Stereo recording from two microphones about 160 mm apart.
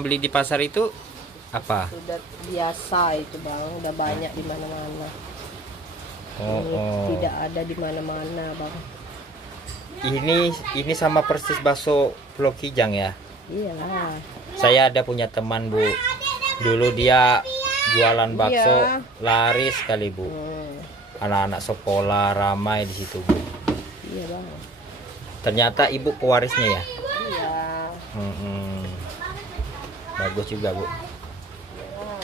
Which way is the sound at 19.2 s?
30° left (ahead or behind).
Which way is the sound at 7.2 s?
65° left (ahead or behind).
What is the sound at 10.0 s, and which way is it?
Speech, 25° left (ahead or behind).